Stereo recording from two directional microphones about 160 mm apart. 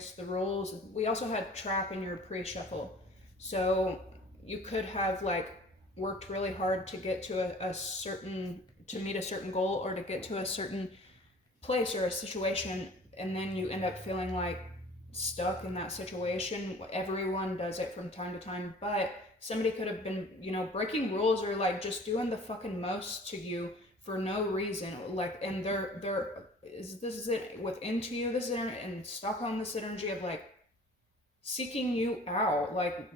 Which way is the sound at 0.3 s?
40° left (ahead or behind).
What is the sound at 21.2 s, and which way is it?
Speech, 40° left (ahead or behind).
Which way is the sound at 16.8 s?
40° left (ahead or behind).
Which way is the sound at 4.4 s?
45° left (ahead or behind).